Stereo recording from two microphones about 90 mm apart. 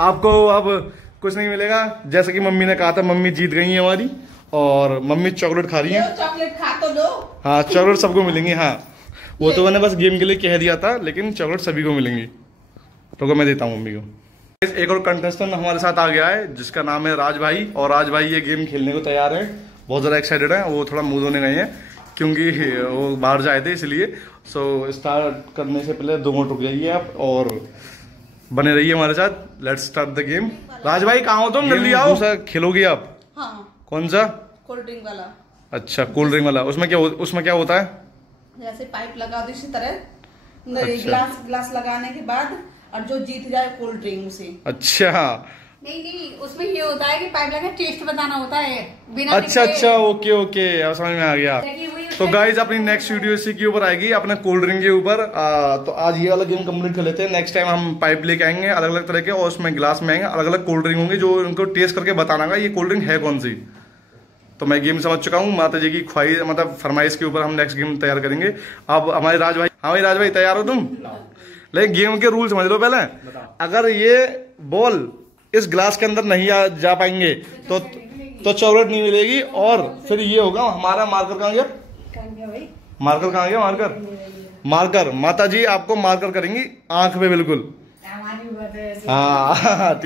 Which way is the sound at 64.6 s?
30° right (ahead or behind).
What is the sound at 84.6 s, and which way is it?
A man's voice, 50° right (ahead or behind).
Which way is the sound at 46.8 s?
90° right.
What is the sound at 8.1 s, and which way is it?
A man's voice, 30° right (ahead or behind).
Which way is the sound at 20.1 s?
30° right (ahead or behind).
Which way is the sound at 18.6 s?
55° right (ahead or behind).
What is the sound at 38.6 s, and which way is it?
A woman's voice, 65° right (ahead or behind).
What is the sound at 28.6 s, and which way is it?
A man's voice, 20° right (ahead or behind).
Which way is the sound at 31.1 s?
50° right (ahead or behind).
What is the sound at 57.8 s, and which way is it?
A man's voice, 30° right (ahead or behind).